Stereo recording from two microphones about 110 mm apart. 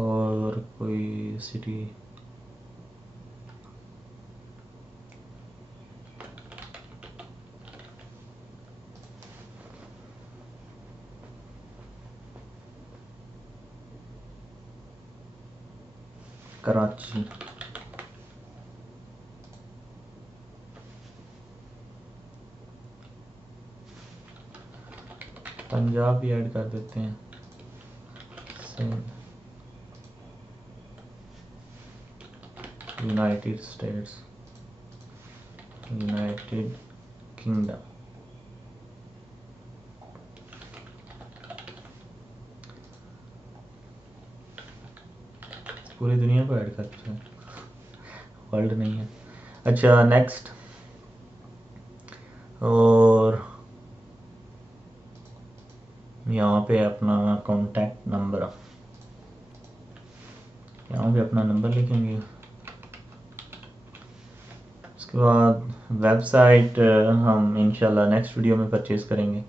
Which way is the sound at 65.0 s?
10° right (ahead or behind).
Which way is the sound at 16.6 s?
15° right (ahead or behind).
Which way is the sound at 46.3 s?
10° right (ahead or behind).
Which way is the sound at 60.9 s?
15° right (ahead or behind).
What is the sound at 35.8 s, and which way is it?
Speech, 15° right (ahead or behind).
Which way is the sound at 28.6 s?
15° right (ahead or behind).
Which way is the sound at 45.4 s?
10° right (ahead or behind).